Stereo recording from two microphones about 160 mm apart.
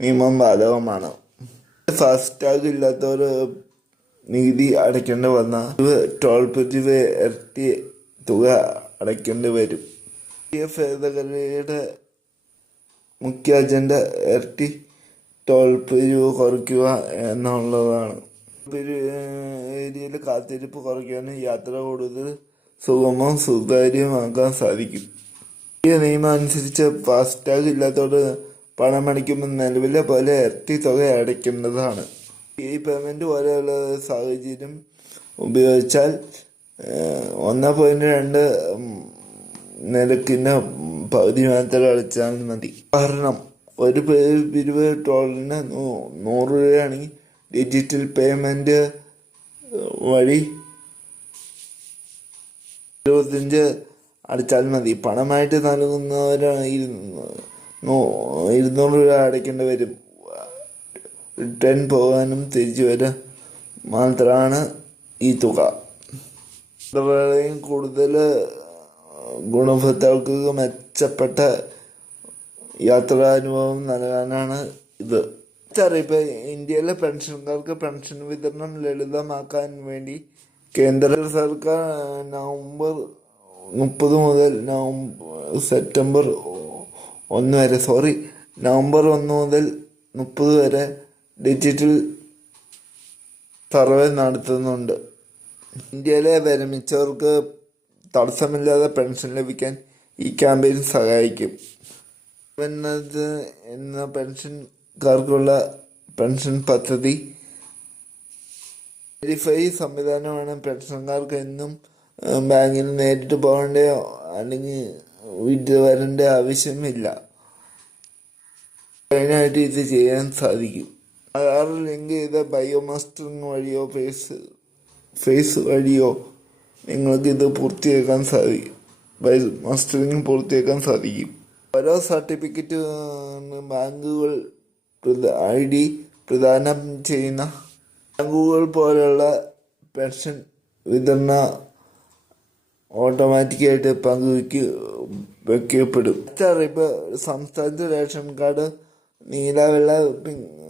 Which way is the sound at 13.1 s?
20° right (ahead or behind).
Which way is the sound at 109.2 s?
20° right (ahead or behind).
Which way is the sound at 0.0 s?
20° right (ahead or behind).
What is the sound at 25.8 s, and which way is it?
Speech, 10° right (ahead or behind).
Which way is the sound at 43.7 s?
20° right (ahead or behind).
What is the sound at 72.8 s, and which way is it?
Speech, 20° right (ahead or behind).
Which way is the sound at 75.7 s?
15° right (ahead or behind).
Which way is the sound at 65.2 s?
15° right (ahead or behind).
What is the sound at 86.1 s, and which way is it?
Speech, 25° right (ahead or behind).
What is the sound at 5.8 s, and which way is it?
Speech, 20° right (ahead or behind).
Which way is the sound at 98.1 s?
20° right (ahead or behind).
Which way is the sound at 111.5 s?
25° right (ahead or behind).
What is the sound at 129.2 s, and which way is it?
Speech, 15° right (ahead or behind).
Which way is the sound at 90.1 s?
25° right (ahead or behind).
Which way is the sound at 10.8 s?
20° right (ahead or behind).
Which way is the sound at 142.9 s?
30° right (ahead or behind).